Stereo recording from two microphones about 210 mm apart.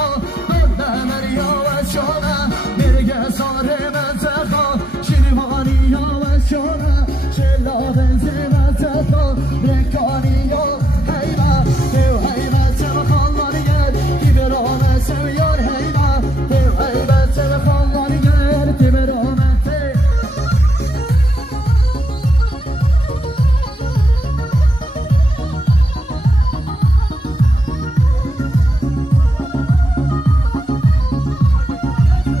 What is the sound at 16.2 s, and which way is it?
Music, 45° left (ahead or behind).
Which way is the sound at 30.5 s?
25° left (ahead or behind).